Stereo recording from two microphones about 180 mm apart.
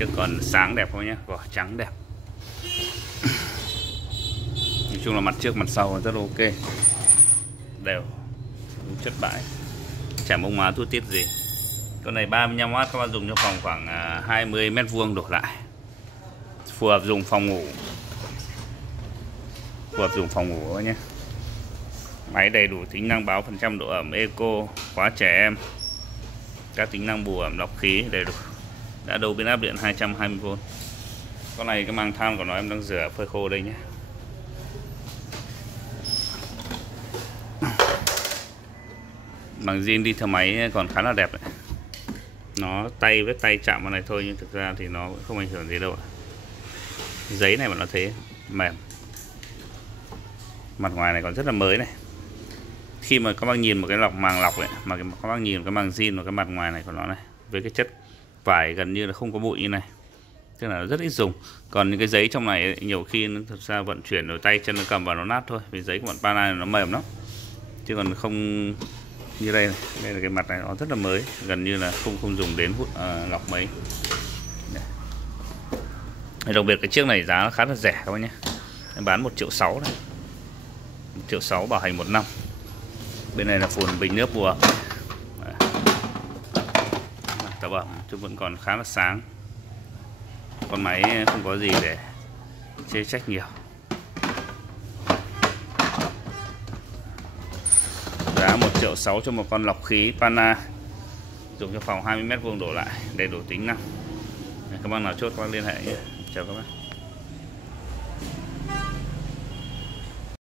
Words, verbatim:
Còn sáng đẹp không nhé, vỏ trắng đẹp. Nói chung là mặt trước mặt sau rất là ok, đều đúng chất bãi, chả mông má thuốc tiết gì. Con này ba mươi lăm oát các bạn dùng cho phòng khoảng hai mươi mét vuông đổ lại, phù hợp dùng phòng ngủ, phù hợp dùng phòng ngủ nhé. Máy đầy đủ tính năng báo phần trăm độ ẩm, eco, khóa trẻ em, các tính năng bù ẩm, lọc khí đầy đủ. Đã đầu biến áp điện hai trăm hai mươi vôn. Con này cái màng than của nó em đang rửa phơi khô đây nhé. Màng zin đi theo máy còn khá là đẹp đấy. Nó tay với tay chạm vào này thôi, nhưng thực ra thì nó cũng không ảnh hưởng gì đâu. Giấy này mà nó thế mềm. Mặt ngoài này còn rất là mới này. Khi mà các bác nhìn một cái lọc màng lọc ấy, mà các bác nhìn cái màng zin và cái mặt ngoài này của nó này, với cái chất vải gần như là không có bụi như này, tức là rất ít dùng. Còn những cái giấy trong này ấy, nhiều khi nó thực ra vận chuyển rồi tay chân nó cầm vào nó nát thôi, vì giấy của bọn Pana này nó mềm lắm, chứ còn không như đây này. Đây là cái mặt này nó rất là mới, gần như là không không dùng đến hút uh, lọc mấy. Đặc biệt cái chiếc này giá nó khá là rẻ các bác nhé, em bán một triệu sáu này, một triệu sáu bảo hành một năm. Bên này là phùn bình nước bùa, tập ẩm chứ vẫn còn khá là sáng. Con máy không có gì để chê trách nhiều. Giá một triệu sáu cho một con lọc khí Pana, dùng cho phòng hai mươi mét vuông đổ lại, đầy đủ tính năng. Các bác nào chốt các bác liên hệ nhé. Chào các bác.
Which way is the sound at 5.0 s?
Centre (ahead or behind).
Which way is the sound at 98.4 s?
20° left (ahead or behind).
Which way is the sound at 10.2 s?
10° right (ahead or behind).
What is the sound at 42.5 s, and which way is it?
Speech, centre (ahead or behind).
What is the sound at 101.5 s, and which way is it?
Speech, 5° left (ahead or behind).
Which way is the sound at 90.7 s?
10° left (ahead or behind).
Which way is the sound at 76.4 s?
Centre (ahead or behind).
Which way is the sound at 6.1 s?
20° left (ahead or behind).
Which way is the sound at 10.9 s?
5° left (ahead or behind).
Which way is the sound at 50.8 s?
10° left (ahead or behind).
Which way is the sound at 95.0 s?
Centre (ahead or behind).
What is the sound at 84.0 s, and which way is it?
Speech, 5° left (ahead or behind).